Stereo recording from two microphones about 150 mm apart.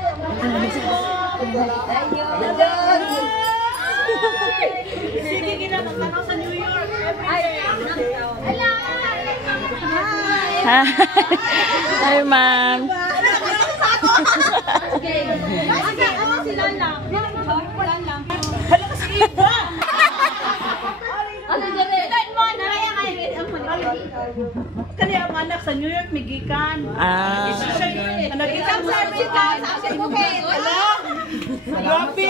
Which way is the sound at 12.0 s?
25° right (ahead or behind).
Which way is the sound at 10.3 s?
5° right (ahead or behind).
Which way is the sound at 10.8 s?
20° right (ahead or behind).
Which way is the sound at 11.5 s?
5° right (ahead or behind).